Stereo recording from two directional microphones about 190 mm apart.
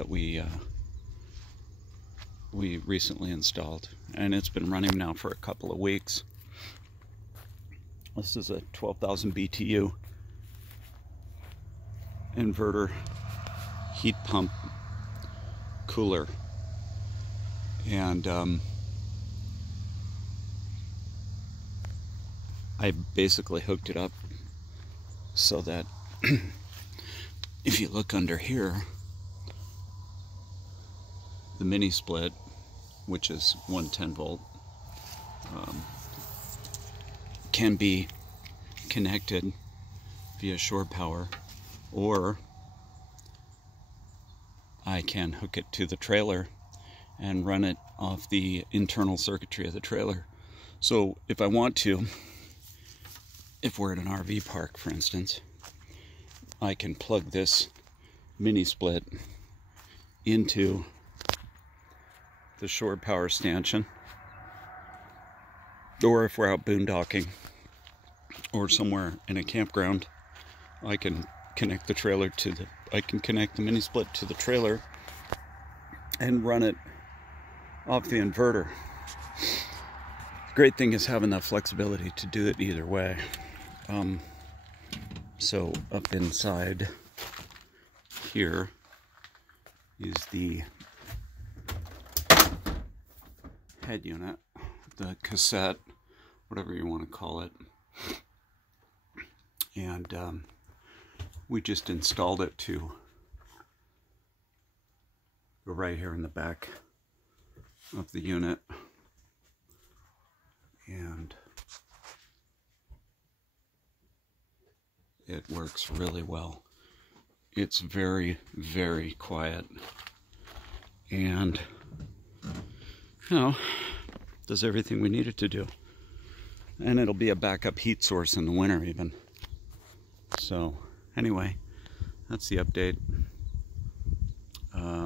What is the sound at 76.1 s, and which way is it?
Speech, 15° right (ahead or behind).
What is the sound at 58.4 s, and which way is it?
Speech, 15° right (ahead or behind).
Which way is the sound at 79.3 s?
5° right (ahead or behind).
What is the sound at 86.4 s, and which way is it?
Speech, 20° right (ahead or behind).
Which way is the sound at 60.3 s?
5° right (ahead or behind).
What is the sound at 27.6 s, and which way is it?
Speech, centre (ahead or behind).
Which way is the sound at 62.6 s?
5° right (ahead or behind).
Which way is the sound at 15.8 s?
5° right (ahead or behind).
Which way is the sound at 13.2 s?
30° left (ahead or behind).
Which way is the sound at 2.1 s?
5° left (ahead or behind).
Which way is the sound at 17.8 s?
5° right (ahead or behind).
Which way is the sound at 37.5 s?
Centre (ahead or behind).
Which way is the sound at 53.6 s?
Centre (ahead or behind).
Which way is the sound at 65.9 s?
Centre (ahead or behind).